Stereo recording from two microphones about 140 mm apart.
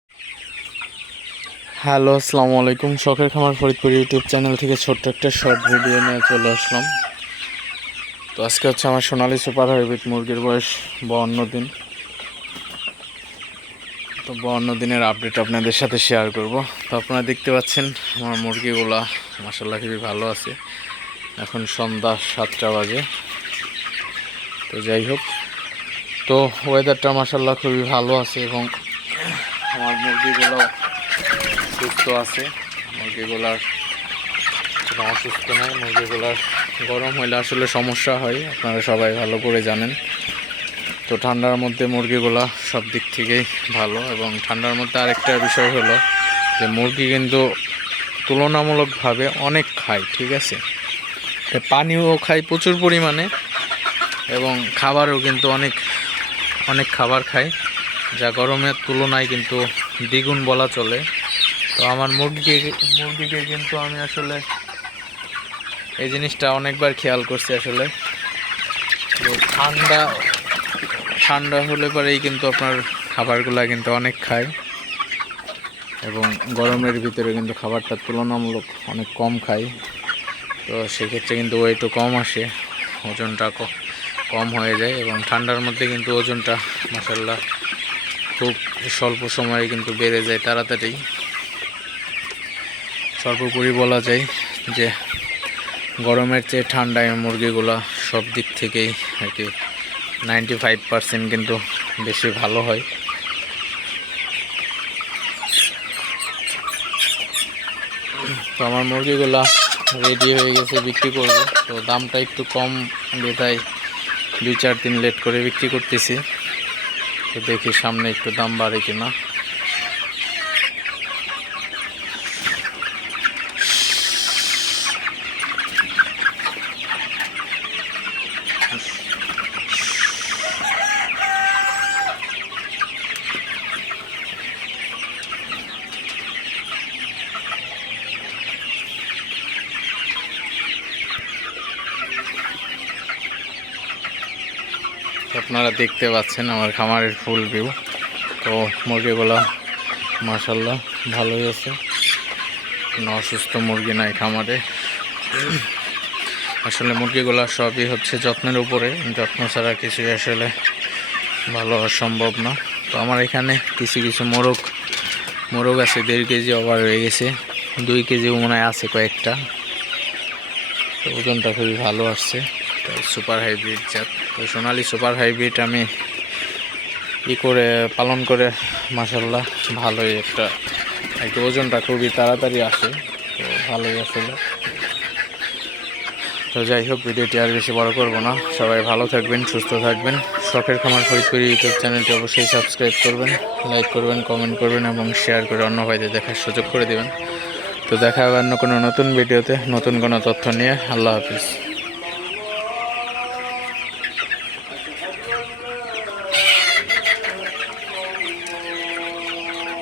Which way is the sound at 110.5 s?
35° right (ahead or behind).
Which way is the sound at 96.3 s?
10° left (ahead or behind).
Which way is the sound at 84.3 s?
Centre (ahead or behind).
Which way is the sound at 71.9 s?
Centre (ahead or behind).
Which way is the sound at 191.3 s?
30° right (ahead or behind).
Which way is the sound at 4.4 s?
45° right (ahead or behind).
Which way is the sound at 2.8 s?
50° right (ahead or behind).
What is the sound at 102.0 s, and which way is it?
Speech, 30° right (ahead or behind).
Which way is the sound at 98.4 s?
Centre (ahead or behind).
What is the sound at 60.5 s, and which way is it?
Speech, 15° left (ahead or behind).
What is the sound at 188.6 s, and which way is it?
Speech, 5° right (ahead or behind).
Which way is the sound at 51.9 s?
15° left (ahead or behind).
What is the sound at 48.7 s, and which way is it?
Speech, 15° left (ahead or behind).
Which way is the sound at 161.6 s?
15° left (ahead or behind).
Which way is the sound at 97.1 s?
35° left (ahead or behind).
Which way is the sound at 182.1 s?
35° left (ahead or behind).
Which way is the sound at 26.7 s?
35° right (ahead or behind).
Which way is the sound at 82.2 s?
10° right (ahead or behind).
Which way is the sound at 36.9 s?
15° left (ahead or behind).